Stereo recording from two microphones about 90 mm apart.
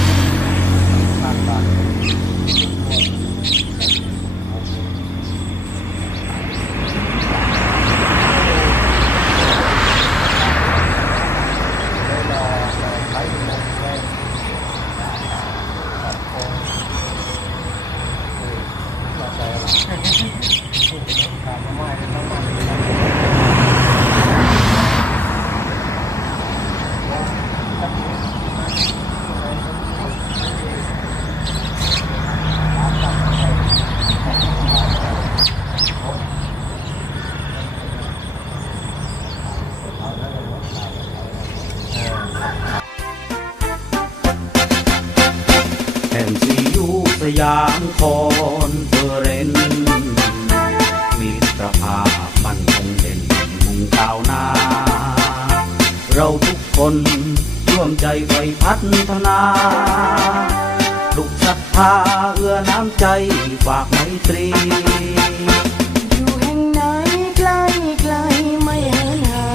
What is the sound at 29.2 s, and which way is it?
Vehicle, 40° left (ahead or behind).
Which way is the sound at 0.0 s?
10° left (ahead or behind).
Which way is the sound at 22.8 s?
25° right (ahead or behind).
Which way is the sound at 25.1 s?
20° left (ahead or behind).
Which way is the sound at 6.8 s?
30° right (ahead or behind).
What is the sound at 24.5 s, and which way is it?
Vehicle, 5° right (ahead or behind).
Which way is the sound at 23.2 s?
25° right (ahead or behind).